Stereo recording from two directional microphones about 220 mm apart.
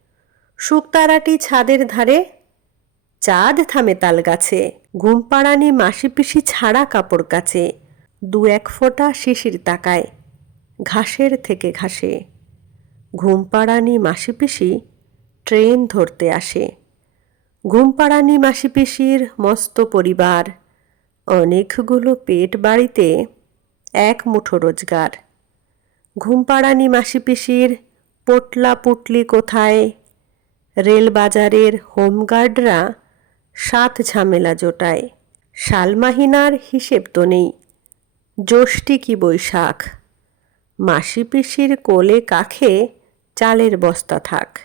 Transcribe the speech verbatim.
শুকতারাটি ছাদের ধারে, চাঁদ থামে তাল গাছে, ঘুম পাড়ানি মাসি পিসি ছাড়া কাপড় কাচে, দু এক ফোঁটা শিশির তাকায় ঘাসের থেকে ঘাসে। ঘুম পাড়ানি মাসি পিসি ট্রেন ধরতে আসে। ঘুম পাড়ানি মাসি পিসির মস্ত পরিবার, অনেকগুলো পেট বাড়িতে এক মুঠো রোজগার। ঘুম পাড়ানি মাসি পিসির পোটলা পুটলি কোথায়, রেল বাজারের হোমগার্ডরা সাত ঝামেলা জোটায়। শালমাহিনার হিসেব তো নেই, জ্যৈষ্ঠী কি বৈশাখ, মাসি পিসির কোলে কাখে চালের বস্তা থাক।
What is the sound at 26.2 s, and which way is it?
Speech, 45° right (ahead or behind).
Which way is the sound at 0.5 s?
40° right (ahead or behind).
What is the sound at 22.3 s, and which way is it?
Speech, 45° right (ahead or behind).